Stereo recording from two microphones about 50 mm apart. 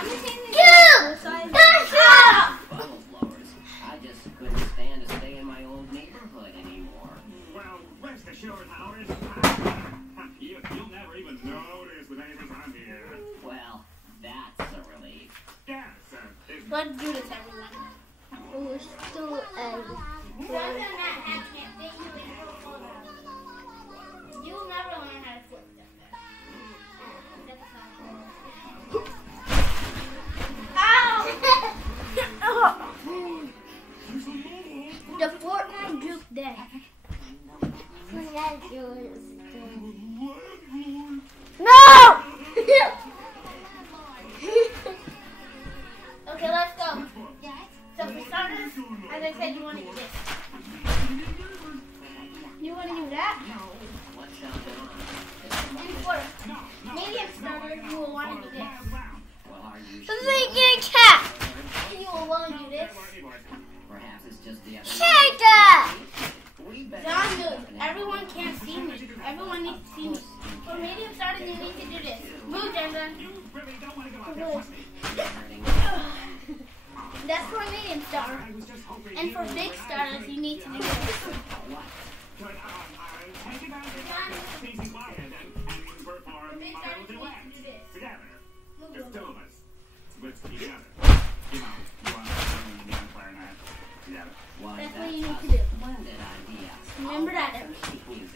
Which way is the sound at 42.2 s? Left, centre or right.
Centre.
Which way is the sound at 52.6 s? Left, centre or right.
Right.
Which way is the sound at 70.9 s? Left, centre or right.
Left.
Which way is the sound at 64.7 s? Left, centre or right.
Centre.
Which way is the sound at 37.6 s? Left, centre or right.
Centre.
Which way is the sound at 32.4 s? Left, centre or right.
Right.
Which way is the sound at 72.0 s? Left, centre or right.
Left.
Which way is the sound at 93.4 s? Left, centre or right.
Centre.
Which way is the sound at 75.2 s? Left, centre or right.
Centre.